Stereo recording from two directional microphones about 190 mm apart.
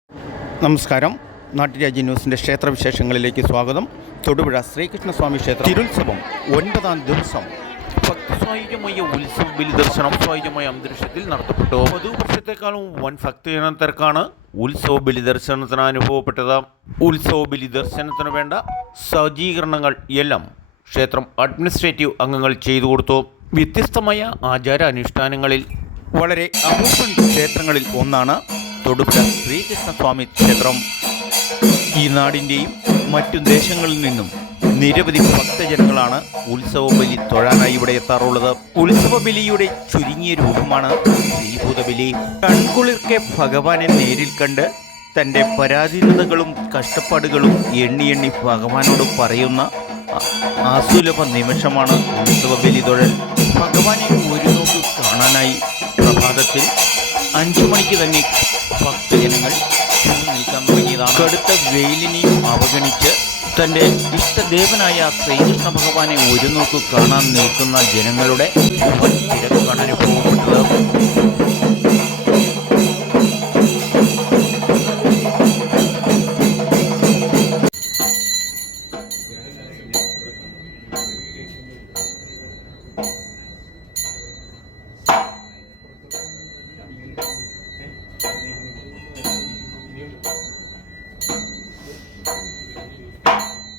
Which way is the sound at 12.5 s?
45° left (ahead or behind).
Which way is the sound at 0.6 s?
40° left (ahead or behind).